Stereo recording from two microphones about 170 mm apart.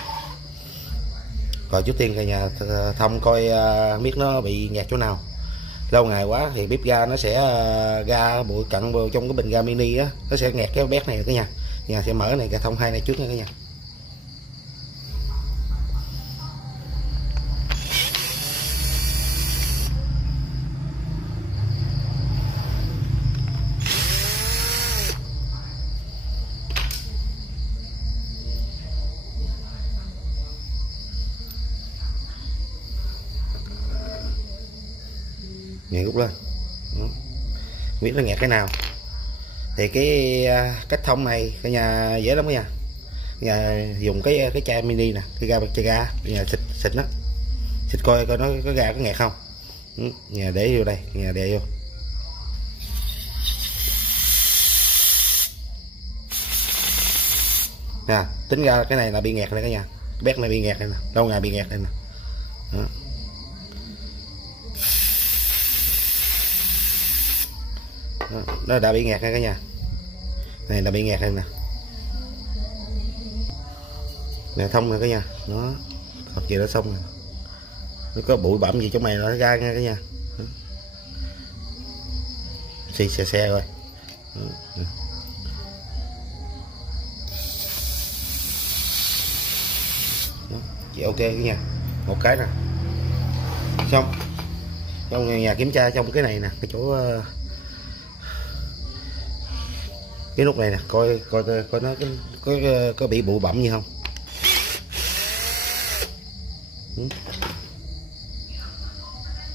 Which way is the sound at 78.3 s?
60° right (ahead or behind).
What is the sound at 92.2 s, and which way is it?
Speech, 60° right (ahead or behind).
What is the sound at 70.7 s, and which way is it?
Cricket, 45° right (ahead or behind).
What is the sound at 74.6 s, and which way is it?
Cricket, 55° right (ahead or behind).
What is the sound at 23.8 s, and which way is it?
Tools, 70° right (ahead or behind).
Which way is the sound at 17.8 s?
60° right (ahead or behind).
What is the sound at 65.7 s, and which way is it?
Spray, centre (ahead or behind).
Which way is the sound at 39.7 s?
50° right (ahead or behind).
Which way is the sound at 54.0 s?
10° right (ahead or behind).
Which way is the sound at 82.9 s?
55° right (ahead or behind).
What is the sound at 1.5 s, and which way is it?
Speech, 50° right (ahead or behind).